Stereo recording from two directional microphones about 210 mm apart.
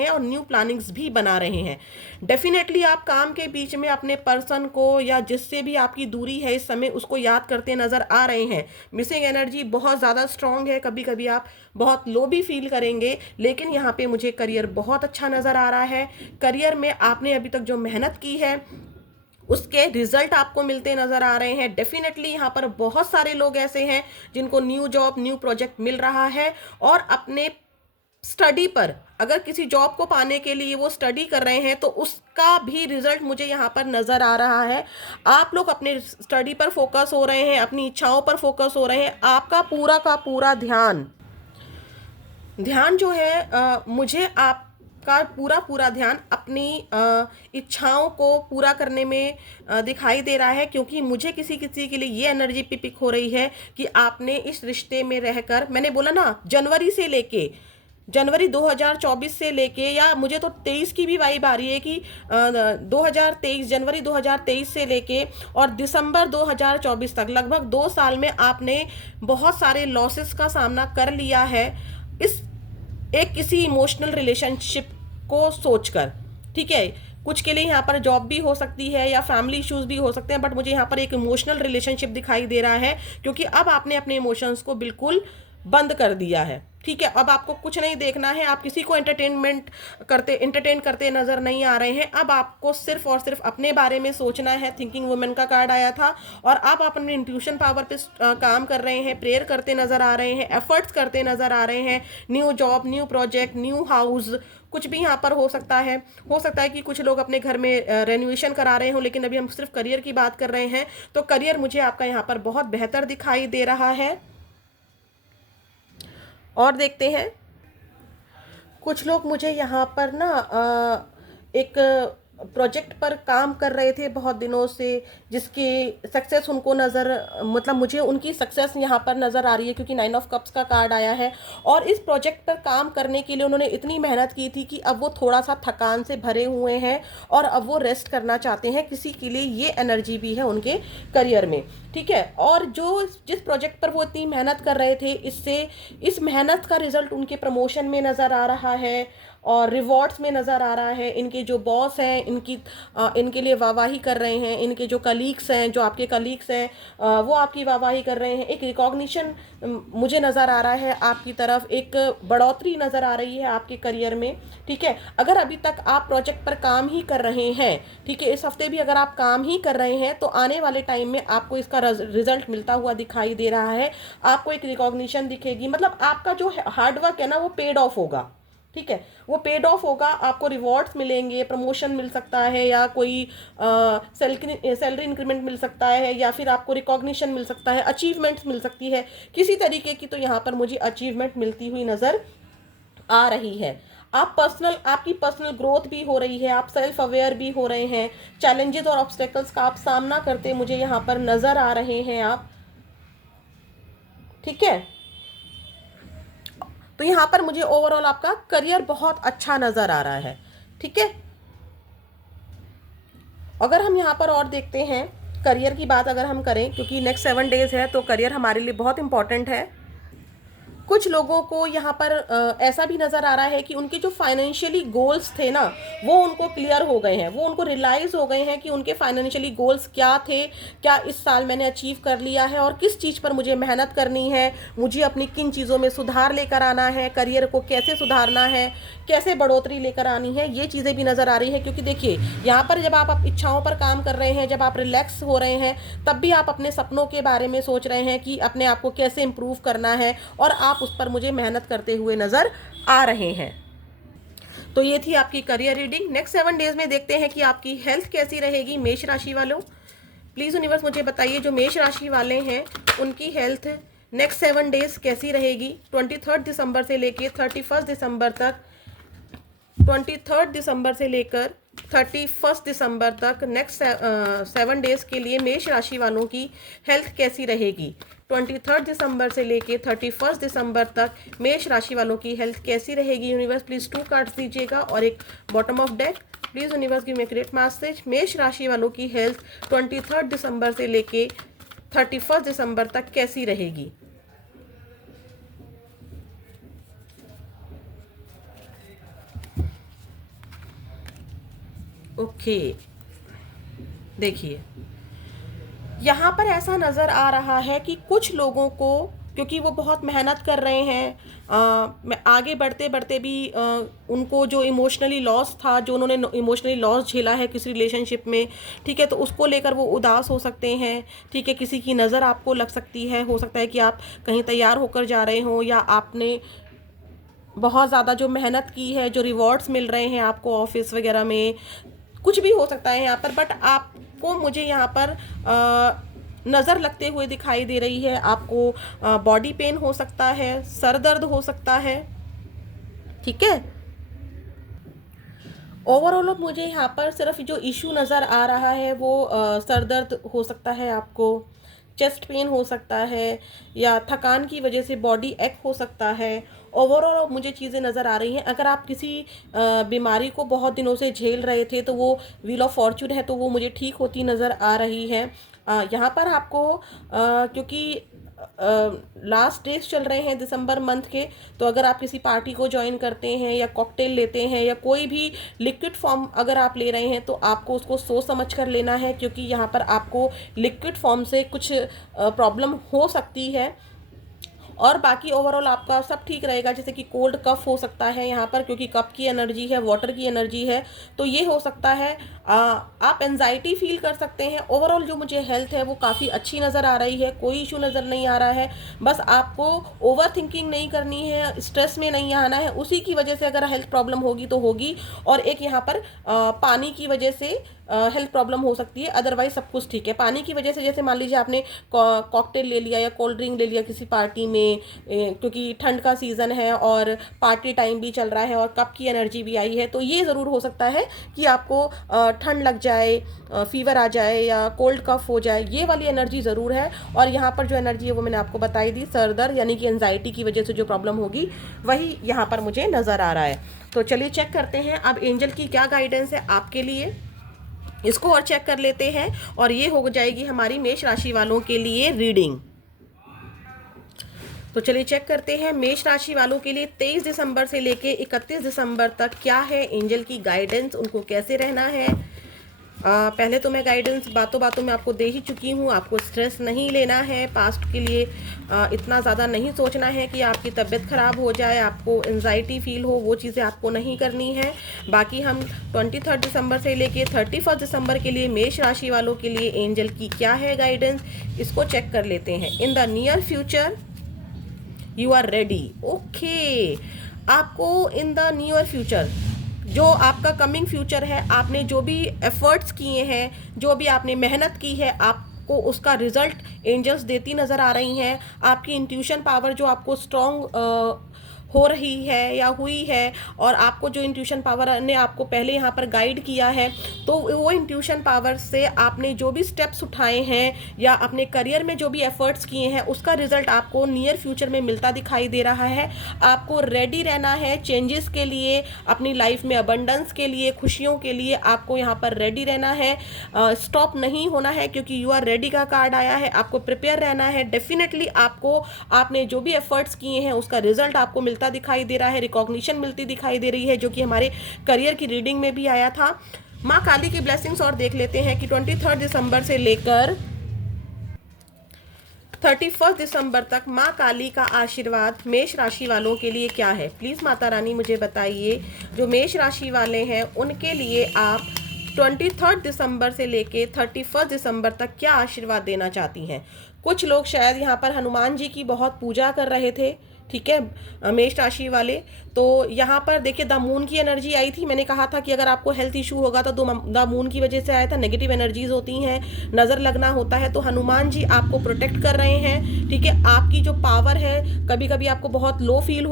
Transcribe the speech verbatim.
और new plannings भी बना रहे हैं। डेफिनेटली आप काम के बीच में अपने पर्सन को या जिससे भी आपकी दूरी है इस समय उसको याद करते नज़र आ रहे हैं। मिसिंग एनर्जी बहुत ज़्यादा स्ट्रॉन्ग है, कभी कभी आप बहुत लो भी फील करेंगे, लेकिन यहाँ पे मुझे करियर बहुत अच्छा नज़र आ रहा है। करियर में आपने अभी तक जो मेहनत की है उसके रिजल्ट आपको मिलते नज़र आ रहे हैं। डेफिनेटली यहाँ पर बहुत सारे लोग ऐसे हैं जिनको न्यू जॉब न्यू प्रोजेक्ट मिल रहा है और अपने स्टडी पर, अगर किसी जॉब को पाने के लिए वो स्टडी कर रहे हैं तो उसका भी रिजल्ट मुझे यहाँ पर नज़र आ रहा है। आप लोग अपने स्टडी पर फोकस हो रहे हैं, अपनी इच्छाओं पर फोकस हो रहे हैं। आपका पूरा का पूरा ध्यान ध्यान जो है आ, मुझे आप का पूरा पूरा ध्यान अपनी इच्छाओं को पूरा करने में दिखाई दे रहा है, क्योंकि मुझे किसी किसी के लिए ये एनर्जी पिक हो रही है कि आपने इस रिश्ते में रहकर, मैंने बोला ना जनवरी से लेके जनवरी दो हज़ार चौबीस से लेके, या मुझे तो तेईस की भी वाइब आ रही है कि दो हज़ार तेईस जनवरी दो हज़ार तेईस से लेके और दिसंबर दो हज़ार चौबीस तक लगभग दो साल में आपने बहुत सारे लॉसेस का सामना कर लिया है इस एक किसी इमोशनल रिलेशनशिप को सोचकर। ठीक है, कुछ के लिए यहाँ पर जॉब भी हो सकती है या फैमिली इश्यूज भी हो सकते हैं, बट मुझे यहाँ पर एक इमोशनल रिलेशनशिप दिखाई दे रहा है, क्योंकि अब आपने अपने इमोशंस को बिल्कुल बंद कर दिया है। ठीक है, अब आपको कुछ नहीं देखना है, आप किसी को एंटरटेनमेंट करते एंटरटेन करते नज़र नहीं आ रहे हैं। अब आपको सिर्फ और सिर्फ अपने बारे में सोचना है। थिंकिंग वुमेन का कार्ड आया था और अब आप अपने इंट्यूशन पावर पे काम कर रहे हैं, प्रेयर करते नज़र आ रहे हैं, एफर्ट्स करते नज़र आ रहे हैं। New job, new project, new house, कुछ भी यहाँ पर हो सकता है। हो सकता है कि कुछ लोग अपने घर में रेनोवेशन करा रहे हों, लेकिन अभी हम सिर्फ करियर की बात कर रहे हैं। तो करियर मुझे आपका यहाँ पर बहुत बेहतर दिखाई दे रहा है। और देखते हैं, कुछ लोग मुझे यहाँ पर ना एक प्रोजेक्ट पर काम कर रहे थे बहुत दिनों से, जिसकी सक्सेस उनको नज़र मतलब मुझे उनकी सक्सेस यहाँ पर नज़र आ रही है, क्योंकि नाइन ऑफ कप्स का कार्ड आया है। और इस प्रोजेक्ट पर काम करने के लिए उन्होंने इतनी मेहनत की थी कि अब वो थोड़ा सा थकान से भरे हुए हैं और अब वो रेस्ट करना चाहते हैं। किसी के लिए ये एनर्जी भी है उनके करियर में। ठीक है, और जो जिस प्रोजेक्ट पर वो इतनी मेहनत कर रहे थे, इससे इस मेहनत का रिजल्ट उनके प्रमोशन में नज़र आ रहा है और रिवॉर्ड्स में नज़र आ रहा है। इनके जो बॉस हैं इनकी आ, इनके लिए वाहवाही कर रहे हैं। इनके जो कलीग्स हैं, जो आपके कलीग्स हैं, आ, वो आपकी वाहवाही कर रहे हैं। एक रिकॉग्निशन मुझे नज़र आ रहा है आपकी तरफ, एक बढ़ोतरी नज़र आ रही है आपके करियर में। ठीक है, अगर अभी तक आप प्रोजेक्ट पर काम ही कर रहे हैं, ठीक है, इस हफ्ते भी अगर आप काम ही कर रहे हैं, तो आने वाले टाइम में आपको इसका रिजल्ट मिलता हुआ दिखाई दे रहा है। आपको एक रिकॉग्निशन दिखेगी, मतलब आपका जो हार्डवर्क है ना वो पेड ऑफ होगा। ठीक है, वो पेड ऑफ होगा, आपको रिवॉर्ड्स मिलेंगे, प्रमोशन मिल सकता है या कोई सैलरी इंक्रीमेंट मिल सकता है या फिर आपको रिकॉग्निशन मिल सकता है, अचीवमेंट्स मिल सकती है किसी तरीके की। तो यहाँ पर मुझे अचीवमेंट मिलती हुई नज़र आ रही है। आप पर्सनल आपकी पर्सनल ग्रोथ भी हो रही है, आप सेल्फ अवेयर भी हो रहे हैं। चैलेंजेस और ऑब्स्टेकल्स का आप सामना करते मुझे यहाँ पर नज़र आ रहे हैं आप। ठीक है, तो यहाँ पर मुझे ओवरऑल आपका करियर बहुत अच्छा नज़र आ रहा है। ठीक है, अगर हम यहाँ पर और देखते हैं करियर की बात अगर हम करें, क्योंकि नेक्स्ट सेवन डेज है तो करियर हमारे लिए बहुत इंपॉर्टेंट है। कुछ लोगों को यहाँ पर आ, ऐसा भी नज़र आ रहा है कि उनके जो फाइनेंशियली गोल्स थे ना वो उनको क्लियर हो गए हैं, वो उनको रियलाइज़ हो गए हैं कि उनके फाइनेंशियली गोल्स क्या थे, क्या इस साल मैंने अचीव कर लिया है और किस चीज़ पर मुझे मेहनत करनी है, मुझे अपनी किन चीज़ों में सुधार लेकर आना है, करियर को कैसे सुधारना है, कैसे बढ़ोतरी लेकर आनी है, ये चीज़ें भी नज़र आ रही है। क्योंकि देखिए यहाँ पर जब आप इच्छाओं पर काम कर रहे हैं, जब आप रिलैक्स हो रहे हैं, तब भी आप अपने सपनों के बारे में सोच रहे हैं कि अपने आप को कैसे इम्प्रूव करना है और आप उस पर मुझे मेहनत करते हुए नज़र आ रहे हैं। तो ये थी आपकी career reading. Next seven days में देखते हैं कि आपकी हेल्थ कैसी रहेगी मेष राशि वालों। प्लीज़ यूनिवर्स मुझे बताइए जो मेष राशि वाले हैं उनकी हेल्थ नेक्स्ट सेवन डेज कैसी रहेगी, ट्वेंटी थर्ड दिसंबर से लेकर थर्टी फर्स्ट दिसंबर तक ट्वेंटी थर्ड दिसंबर से लेकर थर्टी फर्स्ट दिसंबर तक नेक्स्ट सेवन डेज के लिए मेष राशि वालों की हेल्थ कैसी रहेगी। ट्वेंटी थर्ड दिसंबर से लेके थर्टी फर्स्ट दिसंबर तक मेष राशि वालों की हेल्थ कैसी रहेगी। यूनिवर्स प्लीज़ टू कार्ड्स दीजिएगा और एक bottom of deck. Please universe give me great message. मेष राशि वालों की हेल्थ ट्वेंटी थर्ड दिसंबर से लेके थर्टी फर्स्ट दिसंबर तक कैसी रहेगी। ओके, देखिए यहाँ पर ऐसा नज़र आ रहा है कि कुछ लोगों को, क्योंकि वो बहुत मेहनत कर रहे हैं, आ, आगे बढ़ते बढ़ते भी आ, उनको जो इमोशनली लॉस था, जो उन्होंने इमोशनली लॉस झेला है किसी रिलेशनशिप में, ठीक है, तो उसको लेकर वो उदास हो सकते हैं, ठीक है, किसी की नज़र आपको लग सकती है, हो सकता है कि आप कहीं तैयार होकर जा रहे हो, या आपने बहुत ज़्यादा जो मेहनत की है, जो रिवॉर्ड्स मिल रहे हैं आपको ऑफिस वगैरह में, कुछ भी हो सकता है यहाँ पर, बट आपको मुझे यहाँ पर नज़र लगते हुए दिखाई दे रही है। आपको बॉडी पेन हो सकता है, सर दर्द हो सकता है, ठीक है। ओवरऑल मुझे यहाँ पर सिर्फ जो इशू नज़र आ रहा है वो आ, सर दर्द हो सकता है, आपको चेस्ट पेन हो सकता है, या थकान की वजह से बॉडी एक हो सकता है। ओवरऑल मुझे चीज़ें नज़र आ रही हैं। अगर आप किसी बीमारी को बहुत दिनों से झेल रहे थे तो वो व्हील ऑफ फॉर्चून है, तो वो मुझे ठीक होती नज़र आ रही है। यहाँ पर आपको आ, क्योंकि लास्ट डेज चल रहे हैं दिसंबर मंथ के, तो अगर आप किसी पार्टी को ज्वाइन करते हैं या कॉकटेल लेते हैं या कोई भी लिक्विड फॉर्म अगर आप ले रहे हैं, तो आपको उसको सोच समझ कर लेना है, क्योंकि यहाँ पर आपको लिक्विड फॉर्म से कुछ प्रॉब्लम हो सकती है। और बाकी ओवरऑल आपका सब ठीक रहेगा। जैसे कि कोल्ड कफ हो सकता है यहाँ पर, क्योंकि कप की एनर्जी है, वाटर की एनर्जी है, तो ये हो सकता है। आ, आप एंजाइटी फील कर सकते हैं। ओवरऑल जो मुझे हेल्थ है वो काफ़ी अच्छी नज़र आ रही है, कोई इशू नज़र नहीं आ रहा है। बस आपको ओवर थिंकिंग नहीं करनी है, स्ट्रेस में नहीं आना है। उसी की वजह से अगर हेल्थ प्रॉब्लम होगी तो होगी, और एक यहाँ पर आ, पानी की वजह से हेल्थ प्रॉब्लम हो सकती है, अदरवाइज सब कुछ ठीक है। पानी की वजह से, जैसे मान लीजिए आपने कॉकटेल ले लिया या कोल्ड ड्रिंक ले लिया किसी पार्टी में, ए, क्योंकि ठंड का सीज़न है और पार्टी टाइम भी चल रहा है और कप की एनर्जी भी आई है, तो ये ज़रूर हो सकता है कि आपको ठंड लग जाए, फीवर आ जाए या कोल्ड कफ हो जाए, ये वाली एनर्जी ज़रूर है। और यहाँ पर जो एनर्जी है वो मैंने आपको बताई दी, सर दर्द यानी कि एंजाइटी की वजह से जो प्रॉब्लम होगी वही यहाँ पर मुझे नज़र आ रहा है। तो चलिए चेक करते हैं अब एंजल की क्या गाइडेंस है आपके लिए, इसको और चेक कर लेते हैं। और ये हो जाएगी हमारी मेष राशि वालों के लिए रीडिंग। तो चलिए चेक करते हैं मेष राशि वालों के लिए तेईस दिसंबर से लेके इकतीस दिसंबर तक क्या है एंजल की गाइडेंस, उनको कैसे रहना है। आ, पहले तो मैं गाइडेंस बातों बातों में आपको दे ही चुकी हूँ। आपको स्ट्रेस नहीं लेना है, पास्ट के लिए आ, इतना ज़्यादा नहीं सोचना है कि आपकी तबीयत ख़राब हो जाए, आपको एंजाइटी फील हो, वो चीज़ें आपको नहीं करनी है। बाकी हम तेईस दिसंबर से लेके इकतीस दिसंबर के लिए मेष राशि वालों के लिए एंजल की क्या है गाइडेंस, इसको चेक कर लेते हैं। In the near future you are ready. Okay, आपको इन द नियर फ्यूचर, जो आपका कमिंग फ्यूचर है, आपने जो भी एफर्ट्स किए हैं, जो भी आपने मेहनत की है, आपको उसका रिजल्ट एंजल्स देती नज़र आ रही हैं। आपकी इंट्यूशन पावर जो आपको स्ट्रॉन्ग हो रही है या हुई है, और आपको जो इंट्यूशन पावर ने आपको पहले यहाँ पर गाइड किया है, तो वो इंट्यूशन पावर से आपने जो भी स्टेप्स उठाए हैं या अपने करियर में जो भी एफर्ट्स किए हैं, उसका रिजल्ट आपको नियर फ्यूचर में मिलता दिखाई दे रहा है। आपको रेडी रहना है चेंजेस के लिए, अपनी लाइफ में अबंडेंस के लिए, खुशियों के लिए आपको यहाँ पर रेडी रहना है, स्टॉप नहीं होना है, क्योंकि यू आर रेडी का कार्ड आया है। आपको प्रिपेयर रहना है। डेफिनेटली आपको आपने जो भी एफर्ट्स किए हैं उसका रिजल्ट आपको मिलता दिखाई दे रहा है, रिकॉग्निशन मिलती दिखाई दे रही है, जो कि हमारे करियर की रीडिंग में भी आया था। माँ काली की ब्लेसिंग्स और देख लेते हैं कि तेईस दिसंबर से लेकर इकतीस दिसंबर तक माँ काली का आशीर्वाद मेष राशि वालों के लिए क्या है। प्लीज माता रानी मुझे बताइए, जो मेष राशि वाले हैं उनके लिए आप तेईस दिसंबर से लेके इकतीस दिसंबर तक क्या आशीर्वाद देना चाहती हैं। कुछ लोग शायद यहाँ पर हनुमान जी की बहुत पूजा कर रहे थे, ठीक है मेष राशि वाले। तो यहाँ पर देखिए द मून की एनर्जी आई थी। मैंने कहा था कि अगर आपको हेल्थ इशू होगा तो द मून की वजह से आया था। नेगेटिव एनर्जीज होती हैं, नज़र लगना होता है, तो हनुमान जी आपको प्रोटेक्ट कर रहे हैं, ठीक है। आपकी जो पावर है, कभी कभी आपको बहुत लो फील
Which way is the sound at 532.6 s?
40° left (ahead or behind).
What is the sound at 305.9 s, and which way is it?
Speech, 40° left (ahead or behind).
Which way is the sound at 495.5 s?
30° left (ahead or behind).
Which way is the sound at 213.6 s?
25° left (ahead or behind).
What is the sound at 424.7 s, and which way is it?
A woman's voice, 20° left (ahead or behind).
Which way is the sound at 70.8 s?
35° left (ahead or behind).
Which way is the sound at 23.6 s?
45° left (ahead or behind).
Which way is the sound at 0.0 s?
40° left (ahead or behind).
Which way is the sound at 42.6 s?
40° left (ahead or behind).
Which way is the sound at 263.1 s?
45° left (ahead or behind).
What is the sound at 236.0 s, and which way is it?
A woman's voice, 15° left (ahead or behind).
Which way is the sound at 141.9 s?
25° left (ahead or behind).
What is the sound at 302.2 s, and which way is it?
Speech, 50° left (ahead or behind).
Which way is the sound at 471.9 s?
40° left (ahead or behind).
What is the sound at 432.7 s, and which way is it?
Speech, 10° right (ahead or behind).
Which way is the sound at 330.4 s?
35° left (ahead or behind).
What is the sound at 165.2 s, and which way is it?
A woman's voice, 25° left (ahead or behind).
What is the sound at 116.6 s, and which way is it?
A woman's voice, 15° left (ahead or behind).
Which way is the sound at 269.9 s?
45° left (ahead or behind).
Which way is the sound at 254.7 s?
25° left (ahead or behind).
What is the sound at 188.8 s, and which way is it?
A woman's voice, 25° left (ahead or behind).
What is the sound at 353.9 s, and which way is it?
A woman's voice, 25° left (ahead or behind).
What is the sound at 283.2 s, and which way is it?
Speech, 50° left (ahead or behind).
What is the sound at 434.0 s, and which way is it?
A woman's voice, 10° left (ahead or behind).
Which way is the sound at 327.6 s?
20° left (ahead or behind).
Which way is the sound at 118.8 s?
15° left (ahead or behind).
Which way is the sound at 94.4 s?
30° left (ahead or behind).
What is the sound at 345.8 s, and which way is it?
A woman's voice, 20° left (ahead or behind).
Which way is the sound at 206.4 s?
5° left (ahead or behind).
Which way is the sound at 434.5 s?
45° left (ahead or behind).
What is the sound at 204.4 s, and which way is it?
A woman's voice, 25° left (ahead or behind).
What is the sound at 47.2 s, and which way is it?
A woman's voice, 40° left (ahead or behind).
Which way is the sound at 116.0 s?
15° left (ahead or behind).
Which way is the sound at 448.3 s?
45° left (ahead or behind).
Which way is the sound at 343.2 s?
15° left (ahead or behind).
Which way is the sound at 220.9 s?
15° left (ahead or behind).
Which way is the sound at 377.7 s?
25° left (ahead or behind).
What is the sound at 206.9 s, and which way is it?
A woman's voice, 15° left (ahead or behind).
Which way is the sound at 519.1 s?
30° left (ahead or behind).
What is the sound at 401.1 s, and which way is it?
A woman's voice, 25° left (ahead or behind).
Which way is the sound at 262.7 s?
25° left (ahead or behind).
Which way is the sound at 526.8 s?
50° left (ahead or behind).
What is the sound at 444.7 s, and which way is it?
A woman's voice, 40° left (ahead or behind).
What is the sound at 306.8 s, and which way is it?
A woman's voice, 45° left (ahead or behind).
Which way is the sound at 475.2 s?
40° left (ahead or behind).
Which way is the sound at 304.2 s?
45° left (ahead or behind).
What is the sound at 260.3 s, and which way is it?
A woman's voice, 45° left (ahead or behind).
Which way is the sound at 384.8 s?
30° left (ahead or behind).